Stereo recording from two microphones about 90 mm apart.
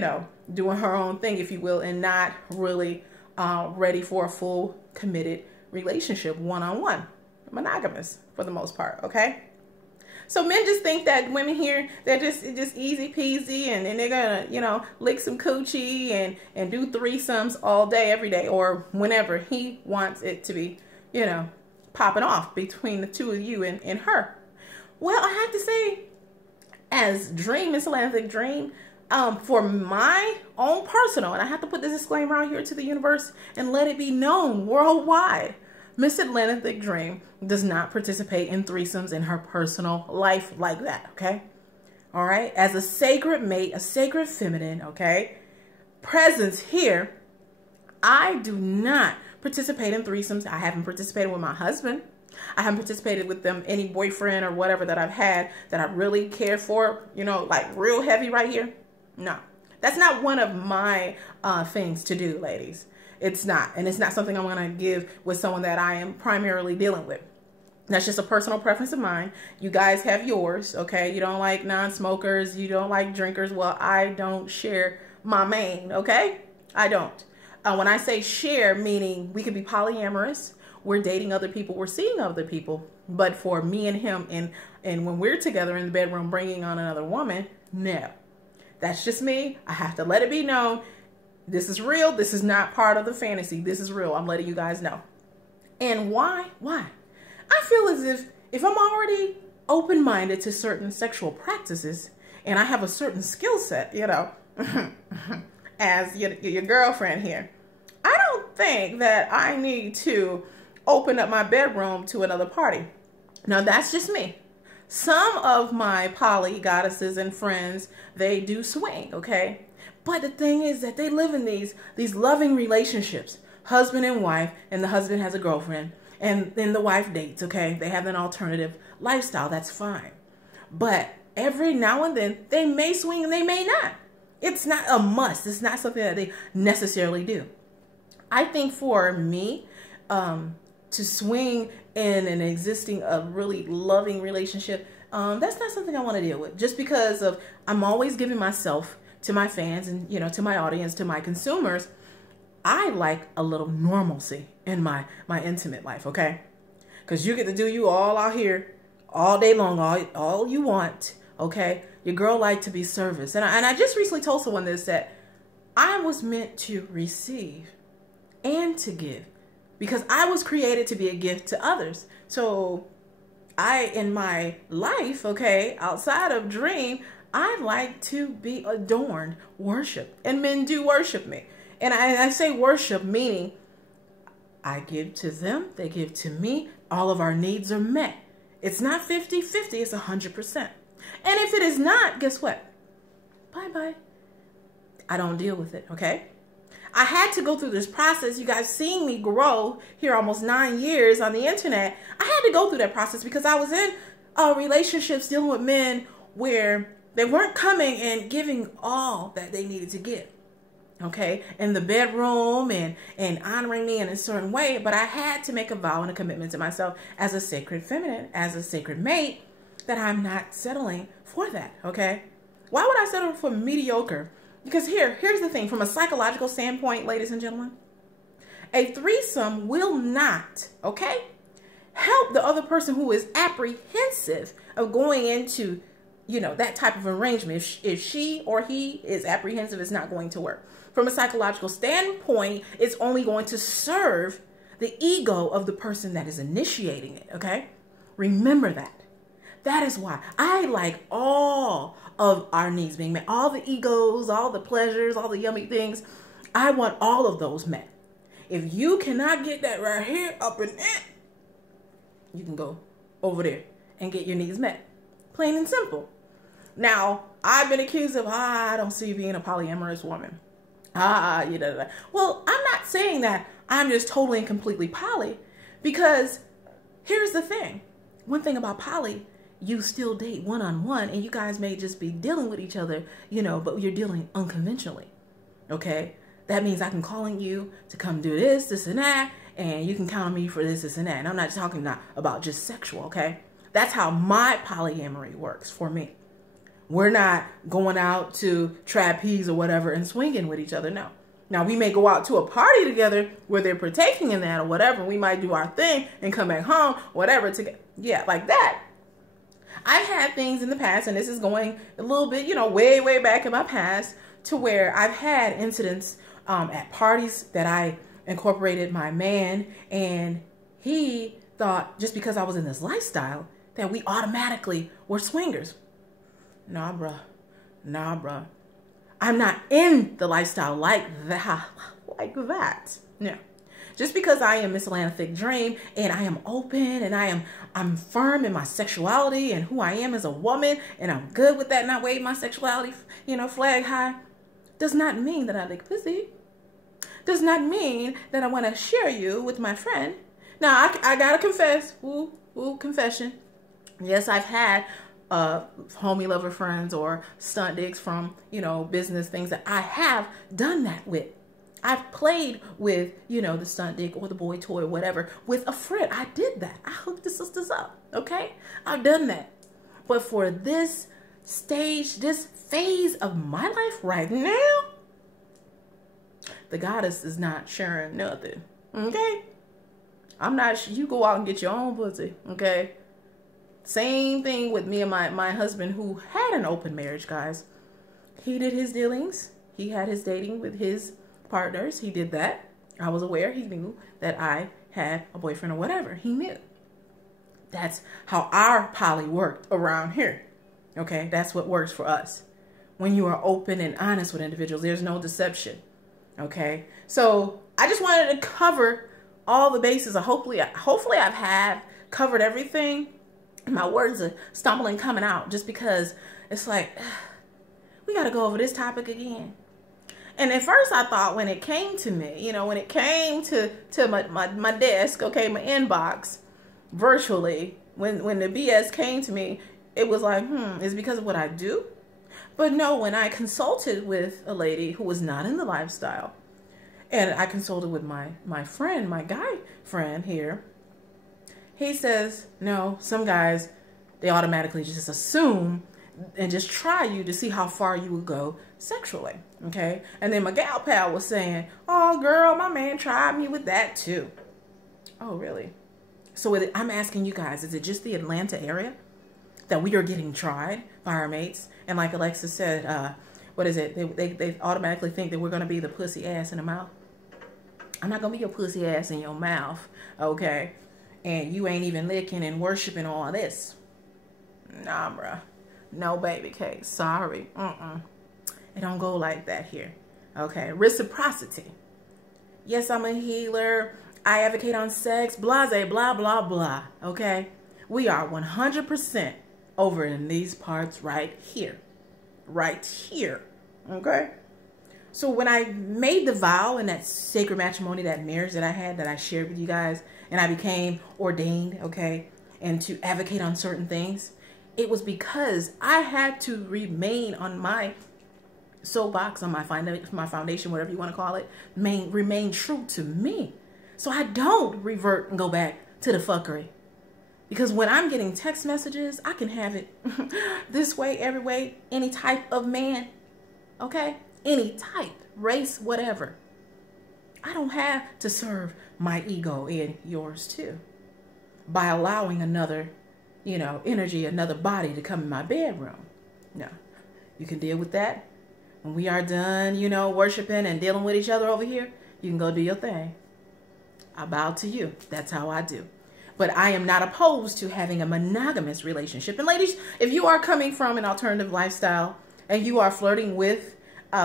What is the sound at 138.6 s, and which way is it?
A woman's voice, 20° right (ahead or behind).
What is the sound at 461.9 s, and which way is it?
Speech, 20° right (ahead or behind).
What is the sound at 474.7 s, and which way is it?
Speech, 20° right (ahead or behind).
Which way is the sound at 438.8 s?
25° right (ahead or behind).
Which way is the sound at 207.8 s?
20° right (ahead or behind).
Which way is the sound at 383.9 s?
20° right (ahead or behind).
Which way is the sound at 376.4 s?
20° right (ahead or behind).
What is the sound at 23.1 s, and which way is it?
A woman's voice, 20° right (ahead or behind).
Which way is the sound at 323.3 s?
20° right (ahead or behind).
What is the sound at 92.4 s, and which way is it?
A woman's voice, 20° right (ahead or behind).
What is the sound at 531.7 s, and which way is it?
Speech, 20° right (ahead or behind).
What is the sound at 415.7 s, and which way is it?
A woman's voice, 20° right (ahead or behind).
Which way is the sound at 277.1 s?
20° right (ahead or behind).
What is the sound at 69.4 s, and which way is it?
Speech, 20° right (ahead or behind).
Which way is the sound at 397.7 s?
20° right (ahead or behind).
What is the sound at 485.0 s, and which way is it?
A woman's voice, 20° right (ahead or behind).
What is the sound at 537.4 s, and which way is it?
Speech, 15° right (ahead or behind).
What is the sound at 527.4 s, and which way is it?
A woman's voice, 15° right (ahead or behind).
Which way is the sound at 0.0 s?
20° right (ahead or behind).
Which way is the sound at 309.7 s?
20° right (ahead or behind).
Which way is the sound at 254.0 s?
20° right (ahead or behind).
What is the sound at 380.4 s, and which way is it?
A woman's voice, 15° right (ahead or behind).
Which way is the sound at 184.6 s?
15° right (ahead or behind).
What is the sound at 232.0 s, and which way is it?
Speech, 20° right (ahead or behind).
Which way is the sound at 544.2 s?
15° right (ahead or behind).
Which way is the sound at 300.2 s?
20° right (ahead or behind).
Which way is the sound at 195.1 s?
20° right (ahead or behind).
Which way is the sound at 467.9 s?
20° right (ahead or behind).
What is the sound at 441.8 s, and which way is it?
A woman's voice, 20° right (ahead or behind).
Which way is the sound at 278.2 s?
20° right (ahead or behind).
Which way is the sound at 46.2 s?
20° right (ahead or behind).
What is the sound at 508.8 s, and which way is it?
A woman's voice, 20° right (ahead or behind).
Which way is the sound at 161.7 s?
20° right (ahead or behind).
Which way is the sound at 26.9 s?
20° right (ahead or behind).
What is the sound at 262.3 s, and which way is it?
A woman's voice, 15° right (ahead or behind).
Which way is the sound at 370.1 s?
20° right (ahead or behind).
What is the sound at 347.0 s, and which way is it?
A woman's voice, 20° right (ahead or behind).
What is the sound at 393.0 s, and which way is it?
A woman's voice, 20° right (ahead or behind).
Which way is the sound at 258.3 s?
20° right (ahead or behind).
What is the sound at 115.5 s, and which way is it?
A woman's voice, 20° right (ahead or behind).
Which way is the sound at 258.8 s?
20° right (ahead or behind).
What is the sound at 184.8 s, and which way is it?
A woman's voice, 15° right (ahead or behind).